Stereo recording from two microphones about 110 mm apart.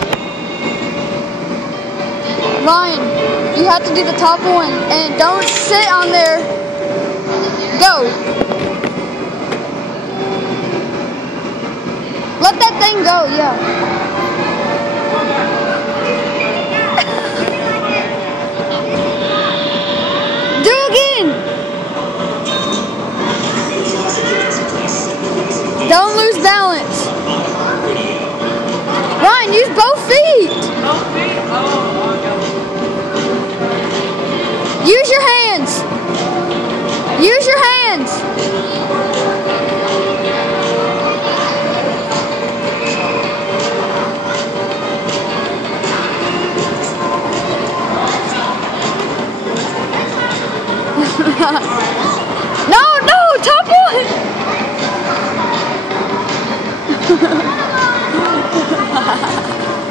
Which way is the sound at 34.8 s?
30° right (ahead or behind).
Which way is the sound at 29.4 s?
25° right (ahead or behind).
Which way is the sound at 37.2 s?
25° right (ahead or behind).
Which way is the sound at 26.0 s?
25° right (ahead or behind).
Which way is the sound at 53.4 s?
25° left (ahead or behind).